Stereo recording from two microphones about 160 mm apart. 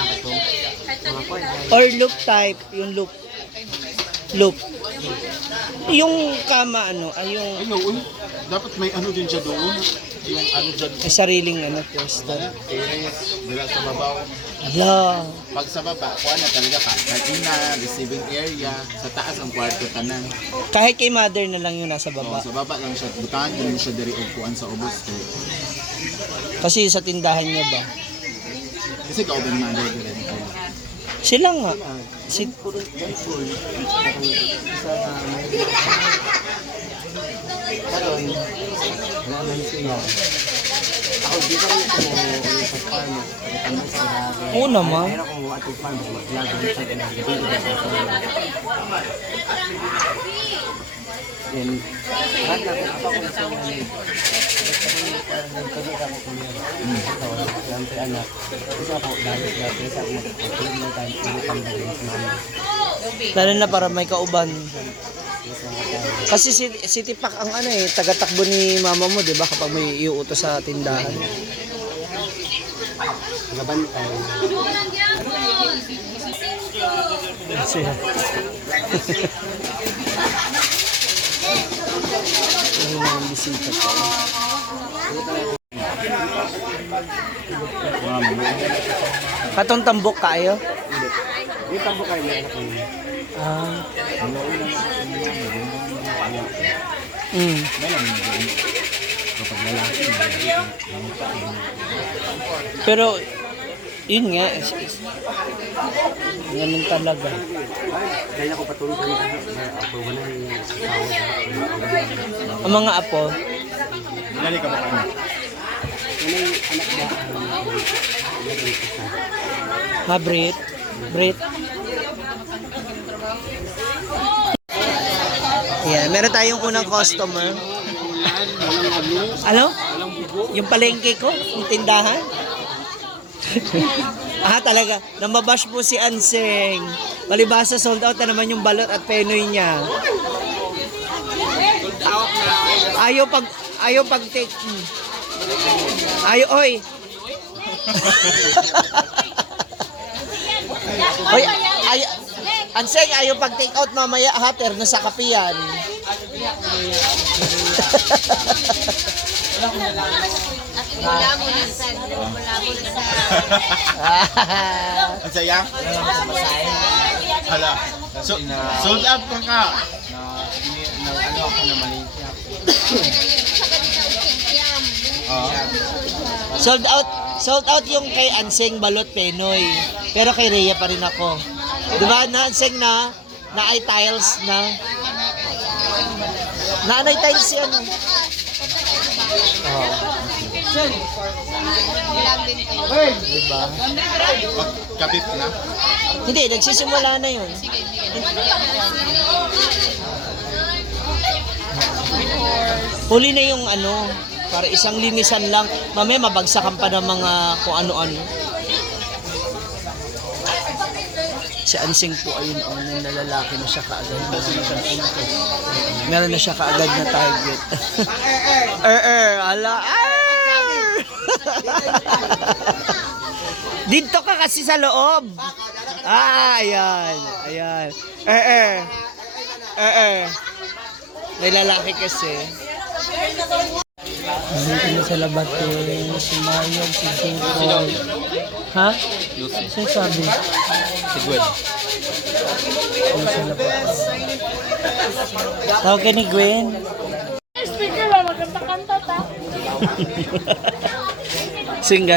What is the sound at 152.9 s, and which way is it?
A woman's voice, 10° right (ahead or behind).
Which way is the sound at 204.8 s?
40° right (ahead or behind).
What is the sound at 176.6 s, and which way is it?
Speech, 40° right (ahead or behind).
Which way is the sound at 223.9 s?
70° right (ahead or behind).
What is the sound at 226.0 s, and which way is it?
Speech, 65° right (ahead or behind).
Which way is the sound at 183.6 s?
40° right (ahead or behind).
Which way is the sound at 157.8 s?
20° right (ahead or behind).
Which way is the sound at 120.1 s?
35° right (ahead or behind).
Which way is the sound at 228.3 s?
70° right (ahead or behind).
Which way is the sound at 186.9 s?
30° right (ahead or behind).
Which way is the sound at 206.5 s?
35° right (ahead or behind).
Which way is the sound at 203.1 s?
45° right (ahead or behind).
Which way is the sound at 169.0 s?
15° right (ahead or behind).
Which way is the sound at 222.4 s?
50° right (ahead or behind).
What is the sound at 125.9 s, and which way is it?
Speech, 10° right (ahead or behind).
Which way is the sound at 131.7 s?
50° right (ahead or behind).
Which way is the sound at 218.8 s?
35° right (ahead or behind).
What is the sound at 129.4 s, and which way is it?
A woman's voice, 60° right (ahead or behind).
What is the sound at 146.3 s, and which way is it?
Speech, 70° right (ahead or behind).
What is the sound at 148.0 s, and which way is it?
Speech, 35° right (ahead or behind).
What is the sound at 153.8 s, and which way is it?
Speech, 30° right (ahead or behind).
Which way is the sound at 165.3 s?
25° right (ahead or behind).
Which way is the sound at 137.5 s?
70° right (ahead or behind).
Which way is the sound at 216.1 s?
45° right (ahead or behind).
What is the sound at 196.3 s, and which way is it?
Speech, 35° right (ahead or behind).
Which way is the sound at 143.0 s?
70° right (ahead or behind).